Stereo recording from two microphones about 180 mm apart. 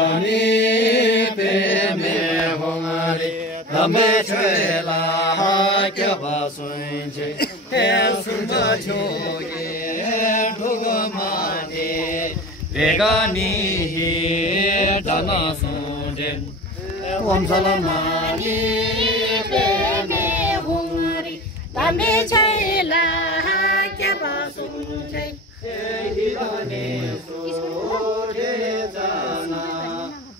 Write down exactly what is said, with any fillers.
没吹啦，给把孙子，还顺着秋叶，如果马的，这个你咱那孙子，我们说了马的，白梅红的，咱没吹啦，给把孙子，这个你孙子咱那。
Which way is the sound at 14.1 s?
35° left (ahead or behind).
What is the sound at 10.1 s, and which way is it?
Chant, 45° left (ahead or behind).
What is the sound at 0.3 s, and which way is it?
Chant, 75° left (ahead or behind).